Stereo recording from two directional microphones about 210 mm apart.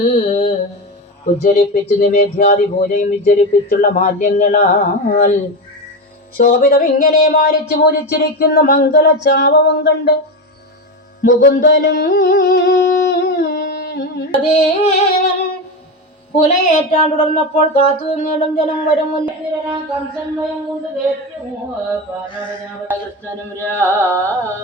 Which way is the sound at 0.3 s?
25° left (ahead or behind).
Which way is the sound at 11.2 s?
50° left (ahead or behind).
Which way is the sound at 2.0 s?
35° left (ahead or behind).